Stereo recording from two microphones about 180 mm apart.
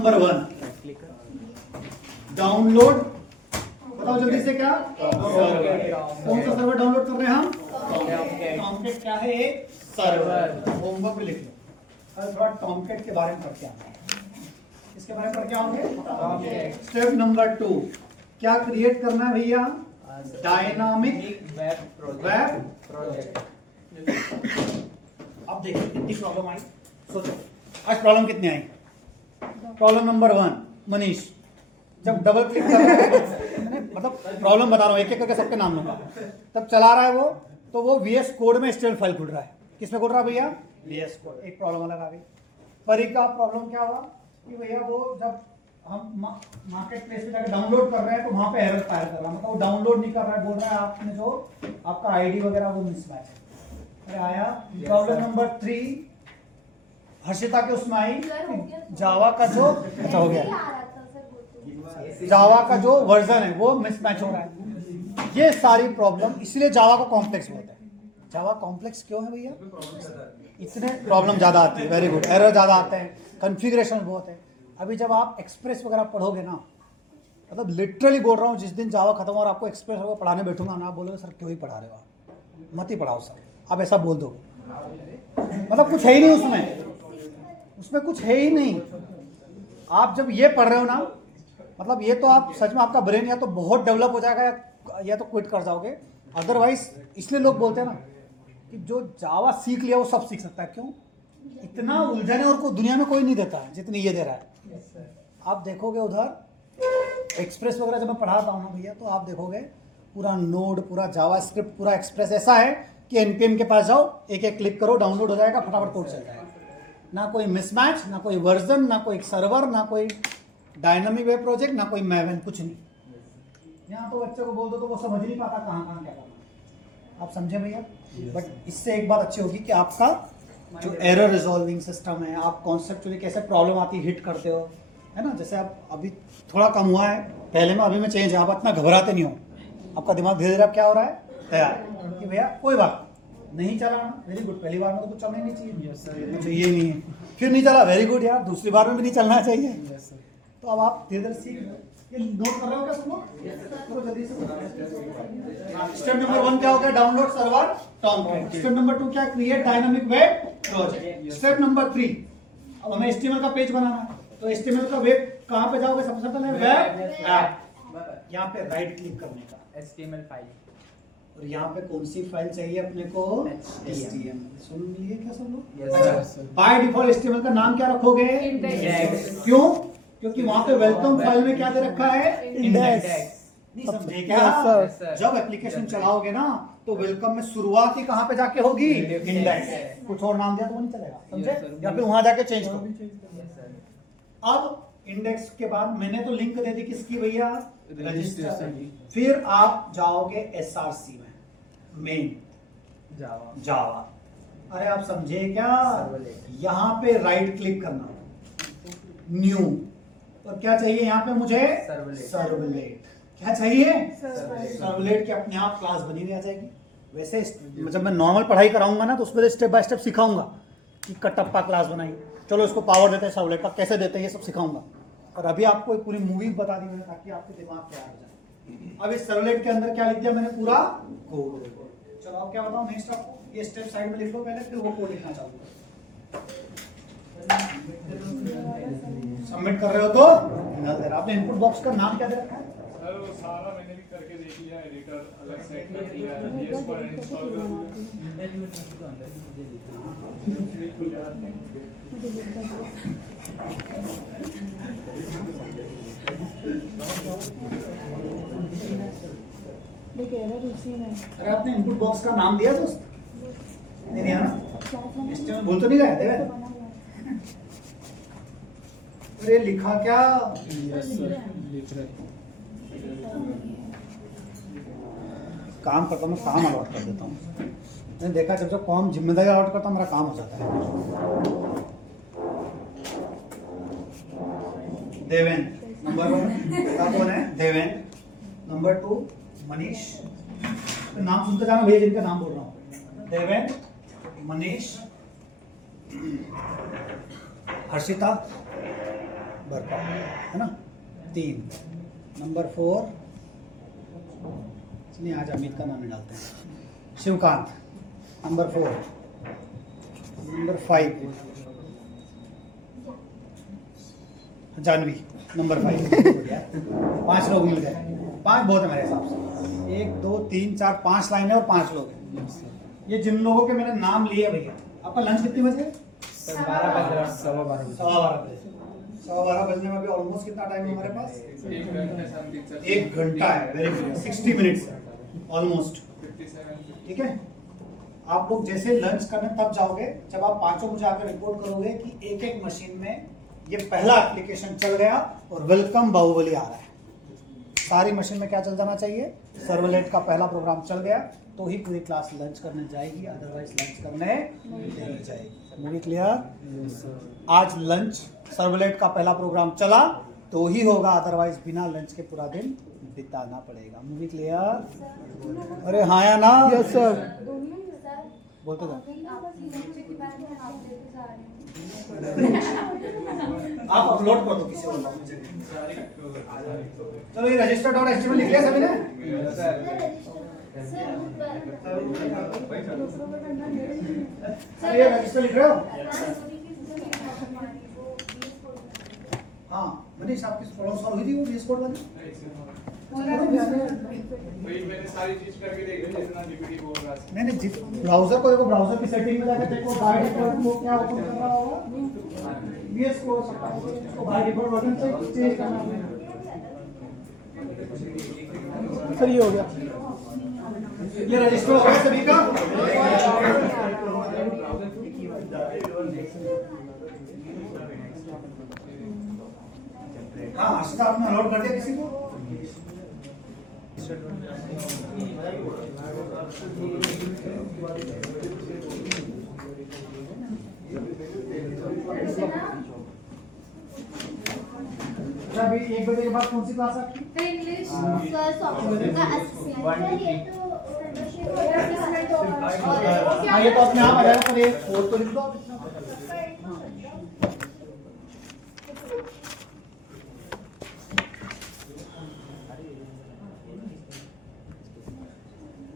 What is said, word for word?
Number one, download. बताओ जल्दी से क्या कौन सा सर्वर डाउनलोड कर रहे हैं हम? टॉमकैट क्या है? एक सर्वर। होमवर्क में लिख लो। अरे थोड़ा टॉमकैट के बारे में पढ़ के आना है। इसके बारे में पढ़ के आओगे। स्टेप नंबर टू, क्या क्रिएट करना है भैया? Dynamic web project. अब देखिए कितनी प्रॉब्लम आई, सोचो आज प्रॉब्लम कितनी आई। प्रॉब्लम नंबर वन, मनीष जब डबल क्लिक कर रहा है मतलब प्रॉब्लम बता रहा हूँ, एक एक करके सबके नाम लूंगा, तब चला रहा है वो, तो वो वीएस कोड में स्टेल फाइल खुल रहा है। किसमें खुल रहा है भैया? VS code. एक प्रॉब्लम अलग आ गई। परी का प्रॉब्लम क्या हुआ कि भैया वो जब हम मार्केट प्लेस पे जाकर डाउनलोड कर रहे हैं तो वहां पे एरर फायर कर रहा है, मतलब वो डाउनलोड नहीं कर रहा है, बोल रहा है आपने जो आपका आईडी वगैरह वो मिसमैच है। अरे आया। प्रॉब्लम नंबर थ्री, हर्षिता के उसमें आई जावा का जो अच्छा हो गया जावा का जो वर्जन है वो मिसमैच हो रहा है। ये सारी प्रॉब्लम, इसलिए जावा को कॉम्प्लेक्स बोलते हैं। जावा कॉम्प्लेक्स क्यों है भैया? इतने प्रॉब्लम ज्यादा आती है। Very good. एरर ज्यादा आते हैं, कॉन्फ़िगरेशन बहुत है। अभी जब आप एक्सप्रेस वगैरह पढ़ोगे ना, मतलब लिटरली बोल रहा हूँ, जिस दिन जावा खत्म और आपको एक्सप्रेस वगैरह पढ़ाने बैठूंगा ना, बोलोगे सर क्यों ही पढ़ा रहे हो आप, मत ही पढ़ाओ सर, आप ऐसा बोल दो। मतलब कुछ है ही नहीं उसमें, उसमें कुछ है ही नहीं। आप जब ये पढ़ रहे हो ना, मतलब ये तो आप सच में आपका ब्रेन या तो बहुत डेवलप हो जाएगा या, या तो क्विट कर जाओगे। अदरवाइज इसलिए लोग बोलते हैं ना कि जो जावा सीख लिया वो सब सीख सकता है। क्यों? इतना उलझन और को दुनिया में कोई नहीं देता है जितनी ये दे रहा है। आप देखोगे उधर एक्सप्रेस वगैरह जब मैं पढ़ाता हूँ ना भैया, तो आप देखोगे पूरा नोड, पूरा जावा स्क्रिप्ट, पूरा एक्सप्रेस ऐसा है कि एनपीएम के पास जाओ, एक एक क्लिक करो, डाउनलोड हो जाएगा, फटाफट कोड चल जाएगा। ना कोई मिसमैच, ना कोई वर्जन, ना कोई सर्वर, ना कोई डायनामिक वेब प्रोजेक्ट, ना कोई मैवन, कुछ नहीं। यहाँ तो बच्चे को बोल दो तो वो समझ नहीं पाता कहाँ कहाँ क्या करना। आप समझे भैया? बट इससे एक बात अच्छी होगी कि आपका जो एरर रिजॉल्विंग सिस्टम है, आप कॉन्सेप्चुअली कैसे प्रॉब्लम आती है हिट करते हो, है ना। जैसे आप अभी थोड़ा कम हुआ है पहले में, अभी में चेंज है, आप इतना घबराते नहीं हो। आपका दिमाग धीरे धीरे क्या हो रहा है? तैयार कि भैया कोई बात नहीं चलाना, वेरी गुड। पहली बार में तो कुछ चलना ही नहीं चाहिए, yes, ये नहीं है, फिर नहीं चला, वेरी गुड यार, दूसरी बार में भी नहीं चलना चाहिए। yes, तो अब आप धीरे धीरे सीख ये नोट कर रहे हो क्या सुनो? तो जल्दी से स्टेप नंबर वन क्या हो गया? Download server Tomcat. Step number two क्या? Create dynamic web project. Step number three, अब हमें एचटीएमएल का पेज बनाना है, तो एचटीएमएल का वेब कहाँ पे जाओगे? सबसे पहले वेब ऐप, यहाँ पे राइट क्लिक करने का, एचटीएमएल फाइल, और यहाँ पे कौन सी फाइल चाहिए अपने को? एचटीएमएल। सुन लिए क्या सब लोग? बाय डिफॉल्ट एचटीएमएल का नाम क्या रखोगे? इंडेक्स। क्यों? क्योंकि वहां पे वेलकम फाइल में क्या दे रखा है? इंडेक्स। नहीं समझे क्या? जब एप्लीकेशन चलाओगे ना, तो वेलकम में शुरुआत ही कहाँ पे जाके होगी? इंडेक्स। कुछ और नाम दिया तो वो नहीं चलेगा, समझे? या फिर वहां जाके चेंज करो। अब इंडेक्स के बाद मैंने तो लिंक दे दी किसकी भैया? रजिस्ट्रेशन की। फिर आप जाओगे एसआरसी में, मेन जावा जावा अरे आप समझे क्या? यहाँ पे राइट क्लिक करना, न्यू, और क्या चाहिए यहाँ पे मुझे? सर्वलेट। सर्वलेट क्या चाहिए? सर्वलेट। सर्वलेट की अपने आप क्लास बनी हुई आ जाएगी। वैसे जब मैं नॉर्मल पढ़ाई कराऊंगा ना, तो उसमें स्टेप बाय स्टेप सिखाऊंगा कि कटप्पा क्लास बनाई, चलो इसको पावर देते हैं, सर्वलेट का कैसे देते हैं, ये सब सिखाऊंगा। और अभी आपको एक पूरी मूवी बता दी मैंने, ताकि आपके दिमाग तैयार हो जाए। अब इस सर्वलेट के अंदर क्या लिख दिया मैंने? पूरा कोड। चलो अब क्या बताऊं नेक्स्ट आपको? ये स्टेप साइड में लिख लो पहले, फिर वो कोड लिखना चालू करो। सबमिट कर रहे हो तो आपने इनपुट बॉक्स का नाम क्या दे रखा है? सर वो सारा मैंने भी करके देख लिया, एडिटर अलग सेट कर दिया है, जीएस पर इंस्टॉल कर अरे आपने इनपुट बॉक्स का नाम दिया दोस्त? नहीं दिया ना? इसमें भूल तो नहीं गए थे? अरे लिखा क्या? यस सर लिख रहे। काम करता हूँ मैं, काम अलॉट कर देता हूँ। मैंने देखा जब जब काम जिम्मेदारी अलॉट करता हूँ मेरा काम हो जाता है। देवेन नंबर वन का कौन है? देवेन। Number two Manish. तो नाम सुनते जाना भैया, जिनका नाम बोल रहा हूँ। देवेन, मनीष, हर्षिता, बरका, है ना? तीन। नंबर फोर नहीं, आज अमित का नाम नहीं डालते हैं, Shivkant. Number four. Number five Janvi. Number five. पांच लोग मिल गए। पांच बहुत है मेरे हिसाब से। एक दो तीन चार पांच लाइन है और पांच लोग हैं। ये जिन लोगों के मैंने नाम लिए भैया, आपका लंच कितने बजे? बारह बजे। सवा बारह बजे। सवा बारह बजे सवा बारह बजने में भी ऑलमोस्ट कितना टाइम है हमारे पास? एक घंटा है। Very good, sixty minutes almost. ठीक है, आप लोग जैसे लंच करने तब जाओगे जब आप पांचों को जाकर रिपोर्ट करोगे कि एक एक मशीन में ये पहला एप्लीकेशन चल गया और वेलकम बाहुबली आ रहा है। सारी मशीन में क्या चल जाना चाहिए? सर्वलेट का पहला प्रोग्राम चल गया तो ही पूरी क्लास लंच करने जाएगी, अदरवाइज लंच करने नहीं जाएगी। Movie clear? आज लंच सर्वलेट का पहला प्रोग्राम चला तो ही होगा, अदरवाइज बिना लंच के पूरा दिन बिताना पड़ेगा। Movie clear? अरे हाँ या ना? Yes sir. बोलते था आप अपलोड कर दो किसी और। चलो ये रजिस्टर डॉट एचटीएमएल लिख लिया सभी ने? ये रजिस्टर लिख रहे हो? हाँ मनीष, आपकी प्रॉब्लम सॉल्व हुई थी वो बीएस कोड वाली? मैंने सारी चीज करके देख ली, जितना डीपीडी बोल रहा है। नहीं नहीं, ब्राउजर को देखो, ब्राउजर की सेटिंग में जाकर देखो बाय डिफॉल्ट वो क्या ओपन कर रहा होगा। बीएस कोड सकता है उसको बाय डिफॉल्ट वर्जन से चेंज करना है। सर ये हो गया, ये रजिस्टर हो गया सभी का। हाँ हर्षिता आपने अलॉट कर दिया किसी को? अभी एक बजे के बाद कौन सी क्लास आपकी? इंग्लिश सर, सॉफ्टवेयर का असिस्टेंट। हाँ ये तो अपने आप आ जाएगा, पर ये कोड तो लिख दो आप।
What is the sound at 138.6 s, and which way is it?
Speech, 65° right (ahead or behind).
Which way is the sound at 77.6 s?
50° right (ahead or behind).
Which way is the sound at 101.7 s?
60° right (ahead or behind).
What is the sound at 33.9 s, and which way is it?
A man's voice, 55° right (ahead or behind).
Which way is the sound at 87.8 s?
55° right (ahead or behind).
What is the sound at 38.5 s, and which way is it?
Speech, 30° right (ahead or behind).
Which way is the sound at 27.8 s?
55° right (ahead or behind).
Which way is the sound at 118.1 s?
40° right (ahead or behind).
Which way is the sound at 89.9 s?
55° right (ahead or behind).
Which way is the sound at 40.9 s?
65° right (ahead or behind).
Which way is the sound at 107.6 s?
60° right (ahead or behind).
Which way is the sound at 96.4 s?
40° right (ahead or behind).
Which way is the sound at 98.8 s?
55° right (ahead or behind).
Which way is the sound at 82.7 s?
60° right (ahead or behind).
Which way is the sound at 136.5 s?
40° right (ahead or behind).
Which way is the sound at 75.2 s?
50° right (ahead or behind).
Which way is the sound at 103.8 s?
45° right (ahead or behind).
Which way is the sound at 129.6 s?
65° right (ahead or behind).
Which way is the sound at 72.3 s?
45° right (ahead or behind).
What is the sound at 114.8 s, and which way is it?
Speech, 40° right (ahead or behind).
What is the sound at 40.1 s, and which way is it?
A man's voice, 45° right (ahead or behind).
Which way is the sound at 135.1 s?
50° right (ahead or behind).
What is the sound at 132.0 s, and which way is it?
Speech, 45° right (ahead or behind).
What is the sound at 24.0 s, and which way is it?
Beatboxing, 70° left (ahead or behind).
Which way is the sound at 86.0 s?
35° right (ahead or behind).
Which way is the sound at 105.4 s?
50° right (ahead or behind).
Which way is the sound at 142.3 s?
60° right (ahead or behind).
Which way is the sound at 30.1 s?
65° right (ahead or behind).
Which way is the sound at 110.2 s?
55° right (ahead or behind).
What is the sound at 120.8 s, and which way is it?
Speech, 60° right (ahead or behind).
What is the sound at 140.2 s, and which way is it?
Speech, 55° right (ahead or behind).